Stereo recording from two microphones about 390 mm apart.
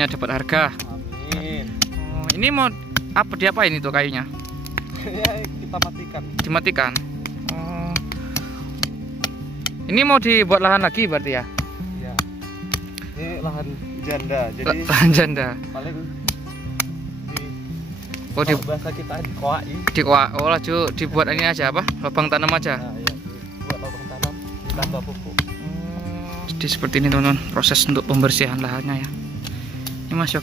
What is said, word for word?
Dapat harga. Amin. Oh, ini mau apa diapain itu kayunya? Ya, kita matikan. Dimatikan. Oh. Ini mau dibuat lahan lagi berarti ya? Iya. Ini lahan janda. Jadi lahan janda. Paling di oh, di bahasa kita dikoai. Dikoai. Oh, laju dibuat ini aja apa? Lubang tanam aja. Nah, iya. Buat lubang tanam ditambah pupuk. Hmm. Jadi seperti ini teman-teman proses untuk pembersihan lahannya ya. Ini masuk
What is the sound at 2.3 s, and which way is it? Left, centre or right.
Speech, centre.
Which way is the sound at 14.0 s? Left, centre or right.
Left.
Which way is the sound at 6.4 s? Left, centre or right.
Centre.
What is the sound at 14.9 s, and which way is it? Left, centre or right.
Speech, centre.